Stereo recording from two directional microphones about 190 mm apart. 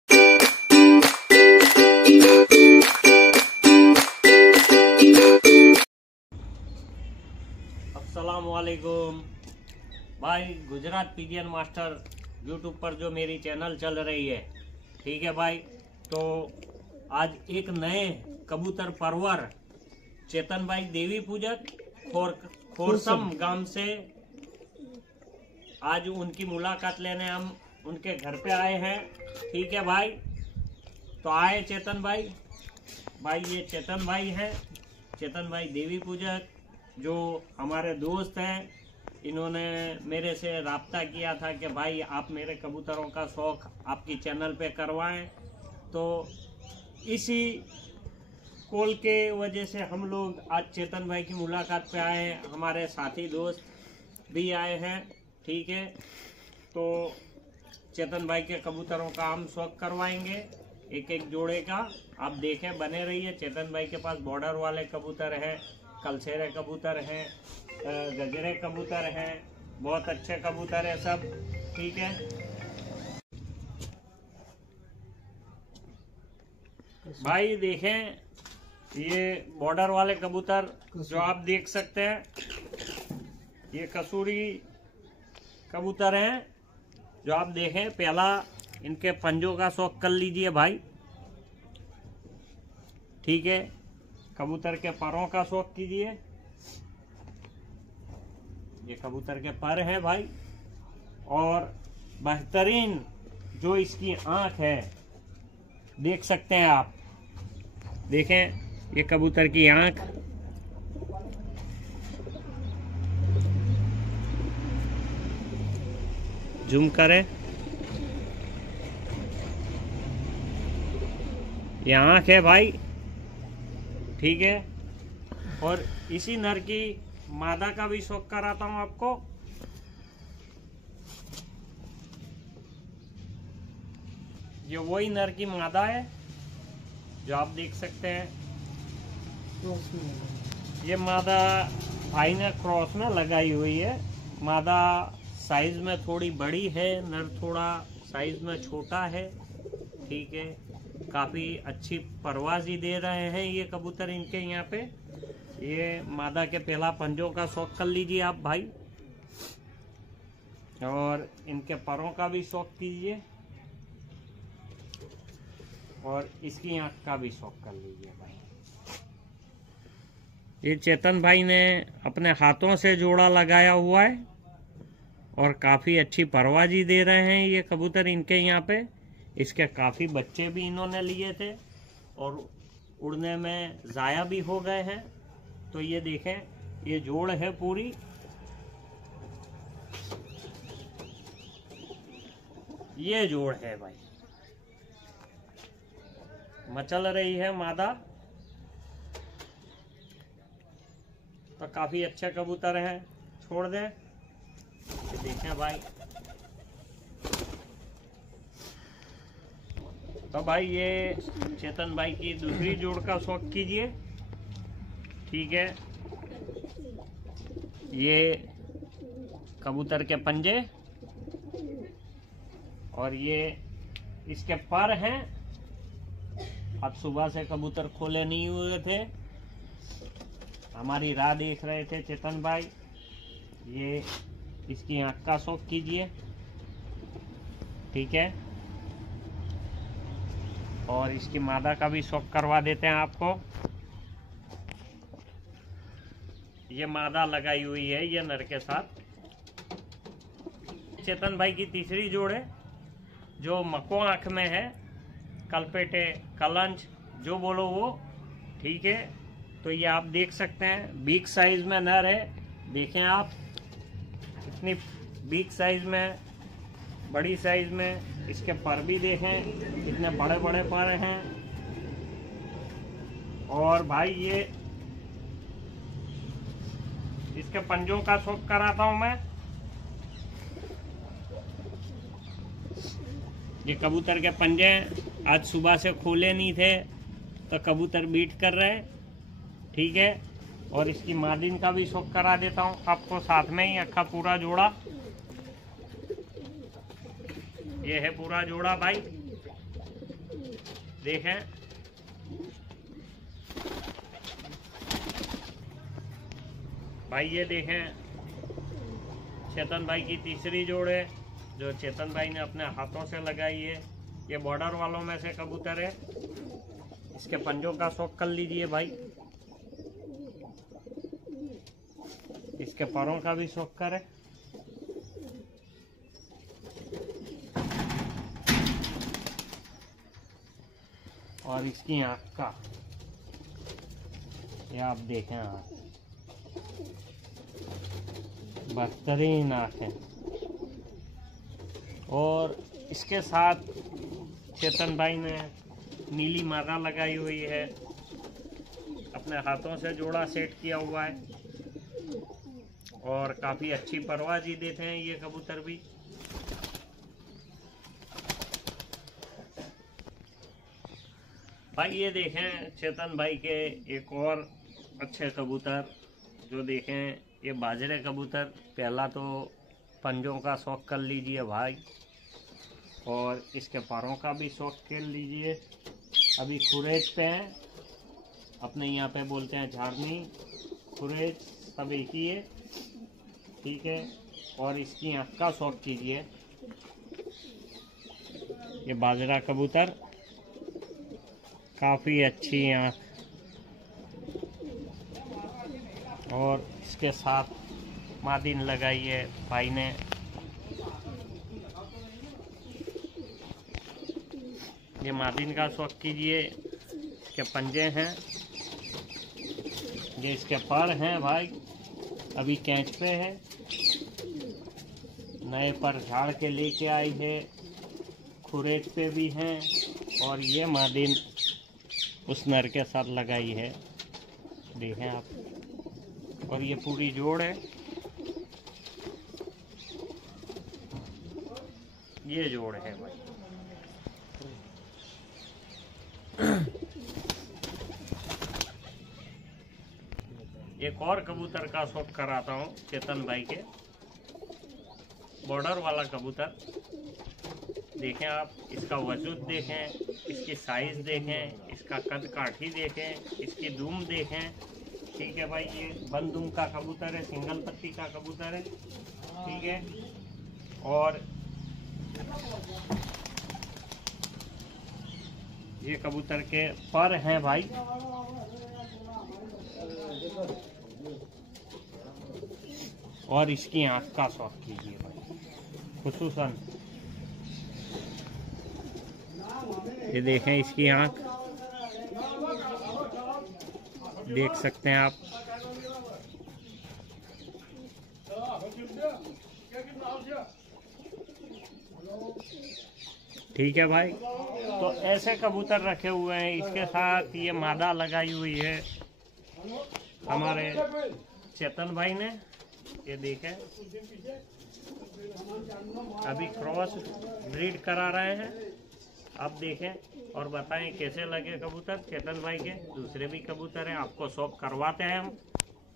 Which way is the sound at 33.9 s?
5° right (ahead or behind).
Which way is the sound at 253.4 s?
10° right (ahead or behind).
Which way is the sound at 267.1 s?
15° right (ahead or behind).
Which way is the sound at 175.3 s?
65° right (ahead or behind).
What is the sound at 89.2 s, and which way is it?
A man's voice, 15° right (ahead or behind).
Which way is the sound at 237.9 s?
40° right (ahead or behind).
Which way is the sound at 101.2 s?
15° right (ahead or behind).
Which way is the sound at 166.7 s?
30° right (ahead or behind).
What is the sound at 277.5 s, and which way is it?
Speech, 10° right (ahead or behind).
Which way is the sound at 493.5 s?
70° right (ahead or behind).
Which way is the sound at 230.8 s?
20° right (ahead or behind).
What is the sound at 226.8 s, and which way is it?
A man's voice, 25° right (ahead or behind).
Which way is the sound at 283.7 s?
35° right (ahead or behind).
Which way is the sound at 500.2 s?
5° right (ahead or behind).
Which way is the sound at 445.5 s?
5° right (ahead or behind).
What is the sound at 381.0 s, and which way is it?
Speech, 25° right (ahead or behind).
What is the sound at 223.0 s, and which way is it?
A man's voice, 25° right (ahead or behind).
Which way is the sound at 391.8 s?
45° right (ahead or behind).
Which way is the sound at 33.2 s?
20° right (ahead or behind).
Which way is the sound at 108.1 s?
50° right (ahead or behind).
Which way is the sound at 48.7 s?
10° right (ahead or behind).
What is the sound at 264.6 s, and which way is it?
Speech, 15° right (ahead or behind).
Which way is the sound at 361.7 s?
5° right (ahead or behind).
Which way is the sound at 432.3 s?
10° right (ahead or behind).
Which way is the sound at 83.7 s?
5° right (ahead or behind).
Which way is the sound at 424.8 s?
40° right (ahead or behind).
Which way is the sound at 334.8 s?
30° right (ahead or behind).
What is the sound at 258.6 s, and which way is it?
Speech, 15° right (ahead or behind).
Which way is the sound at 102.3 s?
30° right (ahead or behind).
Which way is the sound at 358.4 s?
20° right (ahead or behind).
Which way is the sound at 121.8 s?
60° right (ahead or behind).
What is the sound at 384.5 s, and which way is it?
Speech, 25° right (ahead or behind).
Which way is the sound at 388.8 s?
40° right (ahead or behind).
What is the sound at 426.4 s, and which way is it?
Speech, 35° right (ahead or behind).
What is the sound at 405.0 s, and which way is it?
Speech, 15° right (ahead or behind).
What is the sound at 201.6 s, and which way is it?
Speech, 20° right (ahead or behind).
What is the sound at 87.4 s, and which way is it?
Speech, 5° right (ahead or behind).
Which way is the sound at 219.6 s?
25° right (ahead or behind).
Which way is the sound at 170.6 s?
65° right (ahead or behind).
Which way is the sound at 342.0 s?
30° right (ahead or behind).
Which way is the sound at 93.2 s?
20° right (ahead or behind).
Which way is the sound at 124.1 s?
45° right (ahead or behind).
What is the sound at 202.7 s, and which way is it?
Speech, 5° right (ahead or behind).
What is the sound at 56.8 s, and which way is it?
Speech, 15° right (ahead or behind).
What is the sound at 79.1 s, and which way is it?
Speech, 5° right (ahead or behind).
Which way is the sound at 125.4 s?
5° right (ahead or behind).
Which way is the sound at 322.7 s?
20° right (ahead or behind).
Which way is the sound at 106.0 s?
35° right (ahead or behind).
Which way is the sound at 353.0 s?
5° right (ahead or behind).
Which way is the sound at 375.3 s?
20° right (ahead or behind).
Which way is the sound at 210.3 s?
5° right (ahead or behind).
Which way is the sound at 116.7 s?
55° right (ahead or behind).